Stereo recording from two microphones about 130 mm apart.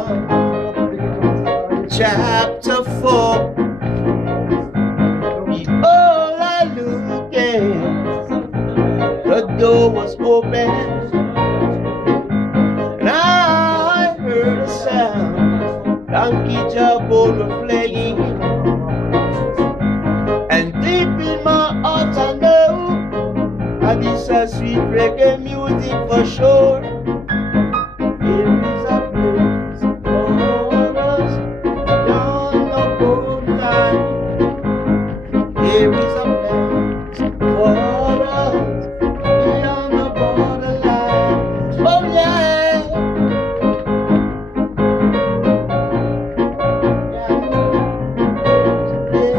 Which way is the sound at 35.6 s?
25° right (ahead or behind).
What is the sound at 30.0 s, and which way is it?
Music, 15° right (ahead or behind).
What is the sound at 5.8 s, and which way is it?
Music, 25° right (ahead or behind).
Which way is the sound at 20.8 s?
30° right (ahead or behind).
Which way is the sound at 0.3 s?
10° right (ahead or behind).